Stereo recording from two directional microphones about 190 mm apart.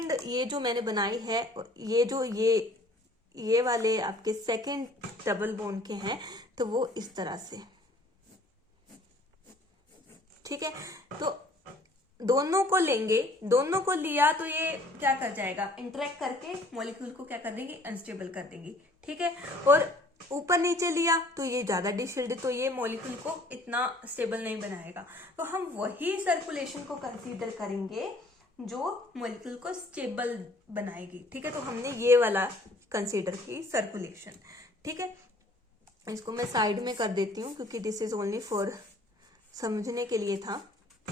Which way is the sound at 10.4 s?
20° right (ahead or behind).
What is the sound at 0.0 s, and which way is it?
Speech, 20° right (ahead or behind).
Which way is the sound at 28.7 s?
Centre (ahead or behind).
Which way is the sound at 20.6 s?
15° right (ahead or behind).